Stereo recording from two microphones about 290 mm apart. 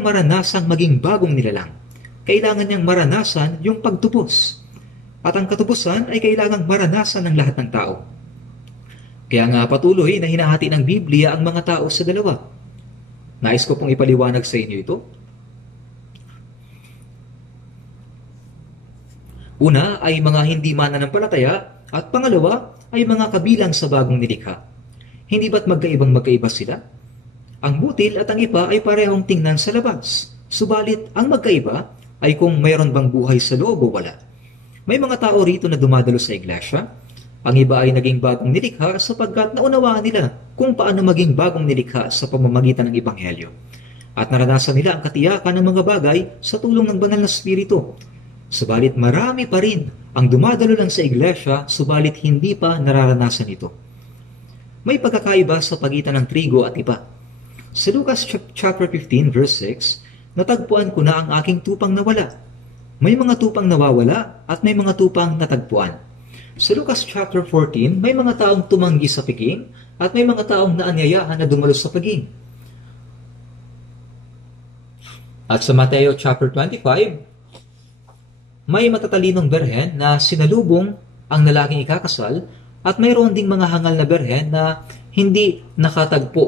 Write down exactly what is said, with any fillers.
maranasang maging bagong nilalang. Kailangan niyang maranasan yung pagtubos. At ang katubusan ay kailangang maranasan ng lahat ng tao. Kaya nga patuloy na hinahati ng Biblia ang mga tao sa dalawa. Nais ko pong ipaliwanag sa inyo ito. Una ay mga hindi mananampalataya at pangalawa ay mga kabilang sa bagong nilikha. Hindi ba't magkaibang magkaiba sila? Ang butil at ang iba ay parehong tingnan sa labas. Subalit ang magkaiba ay kung mayroon bang buhay sa loob o wala. May mga tao rito na dumadalo sa iglesia. Ang iba ay naging bagong nilikha sapagkat naunawaan nila kung paano maging bagong nilikha sa pamamagitan ng Ebanghelyo. At naranasan nila ang katiyakan ng mga bagay sa tulong ng banal na Espiritu. Subalit marami pa rin ang dumadalo lang sa iglesia, subalit hindi pa nararanasan ito. May pagkakaiba sa pagitan ng trigo at iba. Sa Lucas chapter fifteen verse six, natagpuan ko na ang aking tupang nawala. May mga tupang nawawala at may mga tupang natagpuan. Sa Lucas chapter fourteen, may mga taong tumanggi sa piging at may mga taong naanyayahan na dumalo sa paging. At sa Mateo chapter twenty-five, may matatalinong berhen na sinalubong ang lalaking ikakasal at mayroon ding mga hangal na berhen na hindi nakatagpo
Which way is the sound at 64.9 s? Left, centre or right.
Left.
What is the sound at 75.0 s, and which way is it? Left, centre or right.
Speech, centre.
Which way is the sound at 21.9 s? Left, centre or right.
Left.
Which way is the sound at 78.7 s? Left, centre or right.
Left.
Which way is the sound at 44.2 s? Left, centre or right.
Left.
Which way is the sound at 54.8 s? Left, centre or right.
Left.